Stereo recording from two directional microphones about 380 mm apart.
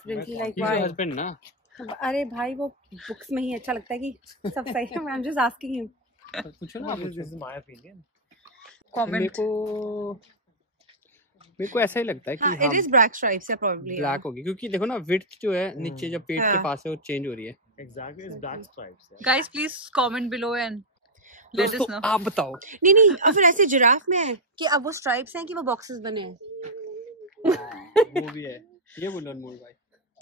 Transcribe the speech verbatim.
differently like why? Your husband ना? अरे भाई वो books में ही अच्छा लगता है कि सब सही है. I'm just asking him. पूछो ना. This is my opinion. Comment. मेरे को मेरे को ऐसा ही लगता है कि हाँ, it is black stripes है probably. Black होगी क्योंकि देखो ना width जो है नीचे जब पेट के पास है वो change हो रही है. Exactly, it's black stripes. Guys, please comment below and let us know. आप बताओ. नहीं नहीं अब फिर ऐसे जिराफ में है कि अब वो stripes हैं कि वो boxes बने हैं. वो भी है. ये बोलो अनमोल भाई.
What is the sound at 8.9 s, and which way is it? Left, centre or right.
Speech, centre.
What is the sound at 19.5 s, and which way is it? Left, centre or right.
Speech, centre.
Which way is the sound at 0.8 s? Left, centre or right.
Centre.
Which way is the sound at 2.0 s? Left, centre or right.
Centre.